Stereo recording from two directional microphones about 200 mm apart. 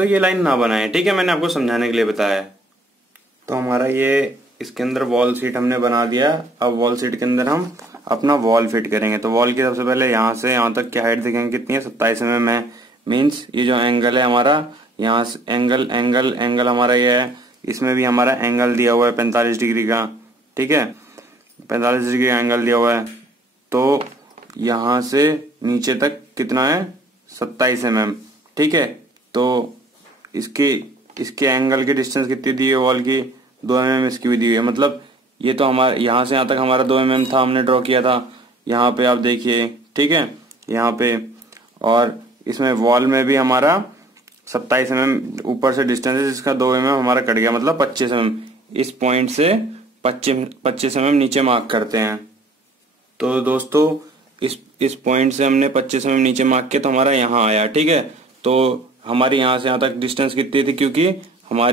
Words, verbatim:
तो ये लाइन ना बनाए, ठीक है, मैंने आपको समझाने के लिए बताया। तो हमारा ये इसके अंदर वॉल सीट हमने बना दिया। अब वॉल सीट के अंदर हम अपना वॉल फिट करेंगे। तो वॉल की सबसे पहले यहाँ से यहाँ तक की हाइट देखेंगे कितनी है, सत्ताईस एम एम है। मीन्स ये जो एंगल है हमारा, यहाँ से एंगल एंगल एंगल हमारा ये है, इसमें भी हमारा एंगल दिया हुआ है पैंतालीस डिग्री का, ठीक है, पैंतालीस डिग्री का एंगल दिया हुआ है। तो यहाँ से नीचे तक कितना है, सत्ताईस एम एम, ठीक है। तो इसकी इसके एंगल की डिस्टेंस कितनी दी है वॉल की, दो एम एम इसकी भी दी हुई है। मतलब ये तो हमारा यहाँ से यहाँ तक हमारा दो एम एम था, हमने ड्रॉ किया था यहाँ पे, आप देखिए, ठीक है, यहाँ पे। और इसमें वॉल में भी हमारा सत्ताईस एम एम ऊपर से डिस्टेंस है, जिसका दो एम एम हमारा कट गया, मतलब पच्चीस एम एम। इस पॉइंट से पच्चीस पच्चीस एम एम नीचे मार्क करते हैं। तो दोस्तों इस इस पॉइंट से हमने पच्चीस एम एम नीचे मार्क किया, तो हमारा यहाँ आया, ठीक है। तो हमारी यहाँ से यहाँ तक डिस्टेंस कितनी थी, क्योंकि हमारी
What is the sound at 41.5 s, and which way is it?
Speech, 20° right (ahead or behind).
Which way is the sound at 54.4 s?
30° right (ahead or behind).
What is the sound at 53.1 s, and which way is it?
Speech, 5° right (ahead or behind).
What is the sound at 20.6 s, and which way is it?
A man's voice, 15° right (ahead or behind).